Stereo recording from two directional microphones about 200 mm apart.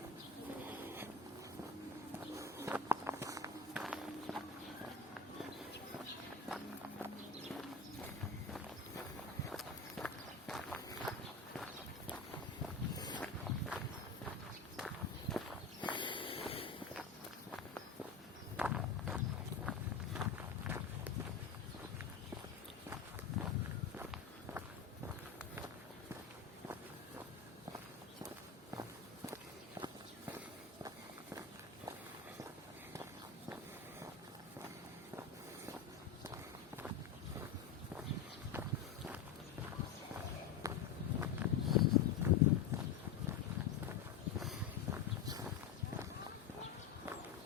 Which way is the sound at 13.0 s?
20° left (ahead or behind).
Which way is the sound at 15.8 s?
25° left (ahead or behind).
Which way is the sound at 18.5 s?
5° right (ahead or behind).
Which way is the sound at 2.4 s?
10° right (ahead or behind).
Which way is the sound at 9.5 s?
Centre (ahead or behind).